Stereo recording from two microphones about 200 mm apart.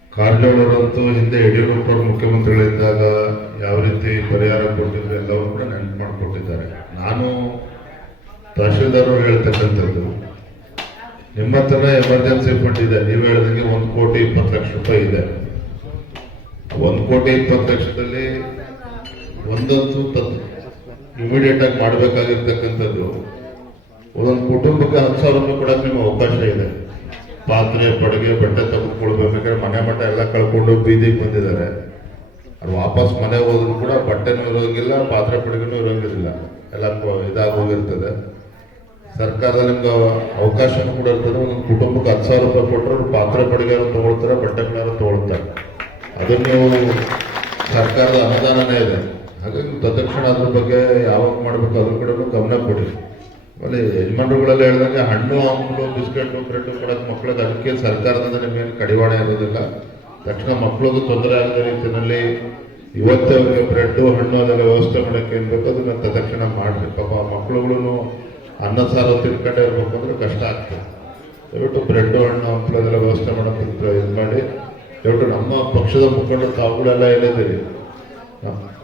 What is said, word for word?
ಕಾರಜೋಳರಂತೂ ಹಿಂದೆ ಯಡಿಯೂರಪ್ಪರು ಮುಖ್ಯಮಂತ್ರಿಗಳಿದ್ದಾಗ ಯಾವ ರೀತಿ ಪರಿಹಾರ ಕೊಟ್ಟಿದ್ರು ಎಲ್ಲವೂ ಕೂಡ ನೆನಪು ಮಾಡಿಕೊಟ್ಟಿದ್ದಾರೆ. ನಾನು ತಹಶೀಲ್ದಾರರು ಹೇಳ್ತಕ್ಕಂಥದ್ದು, ನಿಮ್ಮ ಹತ್ರ ಎಮರ್ಜೆನ್ಸಿ ಫಂಡ್ ಇದೆ, ನೀವು ಹೇಳಿದಂಗೆ ಒಂದು ಕೋಟಿ ಇಪ್ಪತ್ತು ಲಕ್ಷ ರೂಪಾಯಿ ಇದೆ. ಒಂದು ಕೋಟಿ ಇಪ್ಪತ್ತು ಲಕ್ಷದಲ್ಲಿ ಒಂದೊಂದು ತತ್ ಇಮಿಡಿಯೇಟ್ ಆಗಿ ಮಾಡಬೇಕಾಗಿರ್ತಕ್ಕಂಥದ್ದು ಒಂದೊಂದು ಕುಟುಂಬಕ್ಕೆ ಹತ್ತು ಸಾವಿರ ರೂಪಾಯಿ ಕೂಡ ನಿಮಗೆ ಅವಕಾಶ ಇದೆ. ಪಾತ್ರೆ ಪಡಿಗೆ ಬಟ್ಟೆ ತೆಗೆದುಕೊಳ್ಬೇಕಾದ್ರೆ ಮನೆ ಮಟ್ಟ ಎಲ್ಲ ಕಳ್ಕೊಂಡು ಬೀದಿಗೆ ಬಂದಿದ್ದಾರೆ. ಅದು ವಾಪಸ್ ಮನೆಗೆ ಹೋದ್ರು ಕೂಡ ಬಟ್ಟೆನೂ ಇರೋಂಗಿಲ್ಲ, ಪಾತ್ರೆ ಪಡಿಗೆನೂ ಇರೋಂಗಿಲ್ಲ, ಎಲ್ಲ ಇದಾಗಿ ಹೋಗಿರ್ತದೆ. ಸರ್ಕಾರದ ನಿಮ್ಗೆ ಅವಕಾಶನೂ ಕೂಡ ಇರ್ತದೆ. ಒಂದೊಂದು ಕುಟುಂಬಕ್ಕೆ ಹತ್ತು ಸಾವಿರ ರೂಪಾಯಿ ಕೊಟ್ಟರು ಪಾತ್ರೆ ಪಡಿಗೆಯಾರು ತೊಗೊಳ್ತಾರೆ, ಬಟ್ಟೆಗಳಾರು ತೊಗೊಳ್ತಾರೆ. ಅದನ್ನು ಸರ್ಕಾರದ ಅನುದಾನನೇ ಇದೆ. ಹಾಗಾಗಿ ತತ್ಕ್ಷಣ ಅದ್ರ ಬಗ್ಗೆ ಯಾವಾಗ ಮಾಡಬೇಕು ಅದ್ರ ಕಡೆಗೂ ಗಮನ ಕೊಡಿ. ಆಮೇಲೆ ಯಜಮಾನರುಗಳೆಲ್ಲ ಹೇಳಿದಂಗೆ ಹಣ್ಣು ಹಂಪಲು ಬಿಸ್ಕೆಟ್ ಬ್ರೆಡ್ ಕೊಡೋದು ಮಕ್ಕಳಿಗೆ ಅದಕ್ಕೆ ಸರ್ಕಾರದಿಂದ ನಿಮ್ಗೇನು ಕಡಿವಾಣ ಇರೋದಿಲ್ಲ. ತಕ್ಷಣ ಮಕ್ಕಳಿಗೂ ತೊಂದರೆ ಆಗದ ರೀತಿಯಲ್ಲಿ ಇವತ್ತೇ ಅವರಿಗೆ ಬ್ರೆಡ್ಡು ಹಣ್ಣು ಅದೆಲ್ಲ ವ್ಯವಸ್ಥೆ ಮಾಡೋಕ್ಕೆ ಏನು ಬೇಕು ಅದನ್ನ ತಕ್ಷಣ ಮಾಡಿರಿ. ಪಾಪ ಮಕ್ಕಳುಗಳು ಅನ್ನ ಸಾರು ತಿನ್ಕೊಂಡೇ ಇರ್ಬೇಕು ಅಂದ್ರೆ ಕಷ್ಟ ಆಗ್ತದೆ. ದಯವಿಟ್ಟು ಬ್ರೆಡ್ಡು ಹಣ್ಣು ಹಂಪಲು ಅದೆಲ್ಲ ವ್ಯವಸ್ಥೆ ಮಾಡೋಕ್ಕೆ ಇದು ಮಾಡಿ. ದಯವಿಟ್ಟು ನಮ್ಮ ಪಕ್ಷದ ಮುಖಂಡರು ತಾವುಗಳೆಲ್ಲ ಹೇಳಿದ್ದೀರಿ.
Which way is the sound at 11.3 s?
50° left (ahead or behind).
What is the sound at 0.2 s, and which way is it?
A man's voice, 50° left (ahead or behind).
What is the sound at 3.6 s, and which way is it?
A man's voice, 50° left (ahead or behind).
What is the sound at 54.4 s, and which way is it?
A man's voice, 50° left (ahead or behind).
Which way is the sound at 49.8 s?
50° left (ahead or behind).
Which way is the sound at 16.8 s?
50° left (ahead or behind).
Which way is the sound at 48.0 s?
50° left (ahead or behind).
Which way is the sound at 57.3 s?
50° left (ahead or behind).